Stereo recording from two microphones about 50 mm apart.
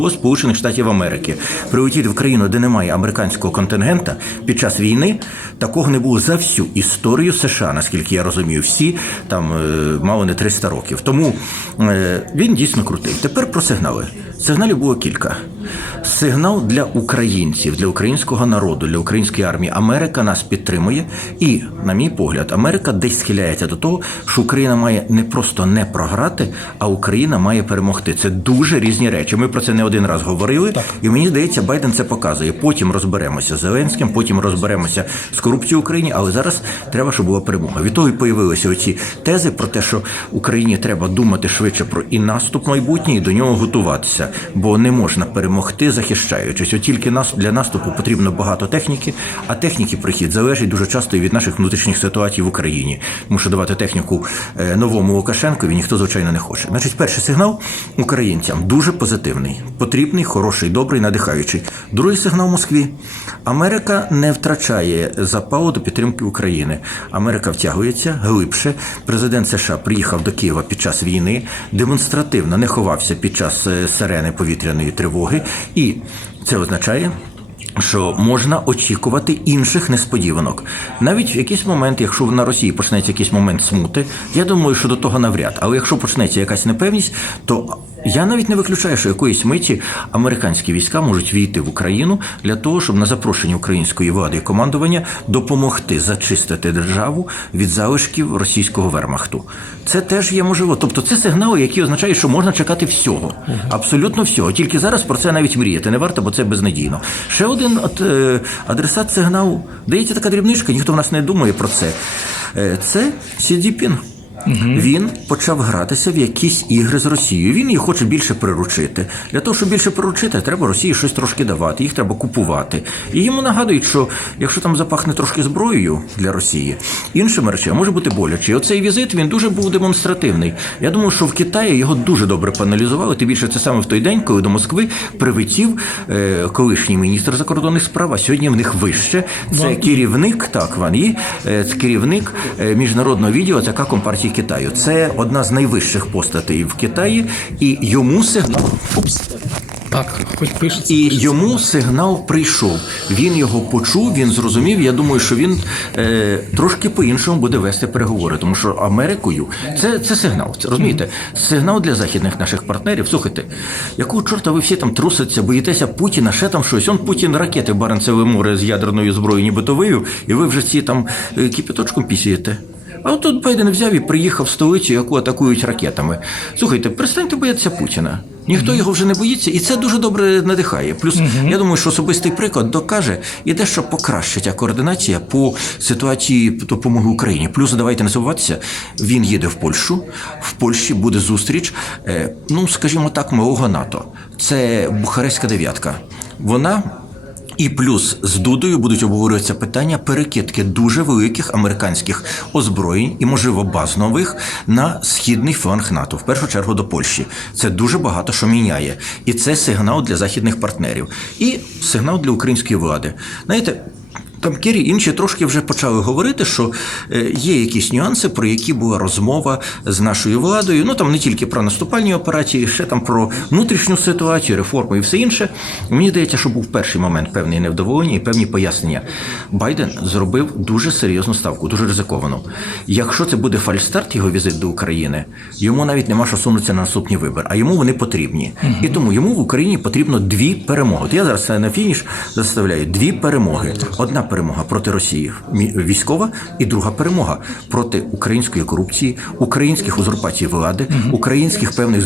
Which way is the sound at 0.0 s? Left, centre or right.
Centre.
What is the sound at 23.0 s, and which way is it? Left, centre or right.
Speech, right.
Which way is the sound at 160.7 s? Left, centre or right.
Right.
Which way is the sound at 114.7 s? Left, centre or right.
Right.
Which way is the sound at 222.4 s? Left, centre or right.
Right.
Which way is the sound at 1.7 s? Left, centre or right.
Right.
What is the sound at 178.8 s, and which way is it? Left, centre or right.
A man's voice, centre.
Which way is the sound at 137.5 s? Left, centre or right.
Right.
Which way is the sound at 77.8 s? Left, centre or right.
Right.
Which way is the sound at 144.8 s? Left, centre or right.
Right.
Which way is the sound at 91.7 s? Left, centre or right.
Right.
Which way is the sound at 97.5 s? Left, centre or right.
Right.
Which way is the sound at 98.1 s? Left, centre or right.
Right.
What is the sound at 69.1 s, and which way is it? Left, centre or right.
Speech, right.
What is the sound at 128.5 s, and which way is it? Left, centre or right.
Speech, right.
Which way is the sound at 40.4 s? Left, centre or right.
Right.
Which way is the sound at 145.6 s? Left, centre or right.
Right.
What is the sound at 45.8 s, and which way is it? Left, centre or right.
Speech, right.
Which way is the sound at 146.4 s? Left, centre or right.
Right.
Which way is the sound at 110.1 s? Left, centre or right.
Right.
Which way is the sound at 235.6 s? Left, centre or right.
Right.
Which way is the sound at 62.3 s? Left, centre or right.
Right.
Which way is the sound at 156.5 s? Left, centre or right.
Right.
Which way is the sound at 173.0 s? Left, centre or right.
Right.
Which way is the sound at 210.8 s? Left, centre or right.
Centre.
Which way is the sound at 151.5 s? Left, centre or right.
Centre.